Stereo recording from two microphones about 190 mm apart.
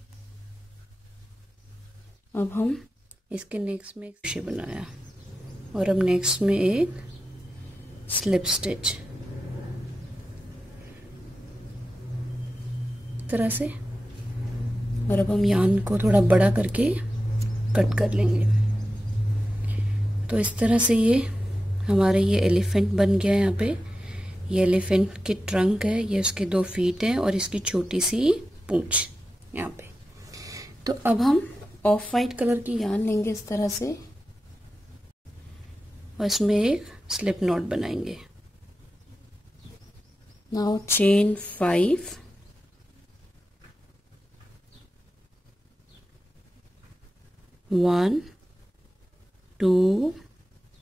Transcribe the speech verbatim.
अब हम इसके नेक्स्ट में एक क्रोशे बनाया और अब नेक्स्ट में एक स्लिप स्टिच तरह से, और अब हम यार्न को थोड़ा बड़ा करके कट कर लेंगे। तो इस तरह से ये हमारे ये एलिफेंट बन गया। यहाँ पे ये एलिफेंट के ट्रंक है, ये उसके दो फीट हैं और इसकी छोटी सी पूंछ यहाँ पे। तो अब हम ऑफ वाइट कलर की यार्न लेंगे इस तरह से और इसमें एक स्लिप नॉट बनाएंगे। Now chain five, one two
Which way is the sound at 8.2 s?
5° right (ahead or behind).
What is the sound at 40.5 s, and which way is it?
Speech, 20° left (ahead or behind).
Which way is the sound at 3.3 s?
5° right (ahead or behind).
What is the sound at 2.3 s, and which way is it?
Speech, 10° left (ahead or behind).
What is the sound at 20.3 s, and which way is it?
A woman's voice, 5° right (ahead or behind).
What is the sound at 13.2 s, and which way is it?
A woman's voice, 10° right (ahead or behind).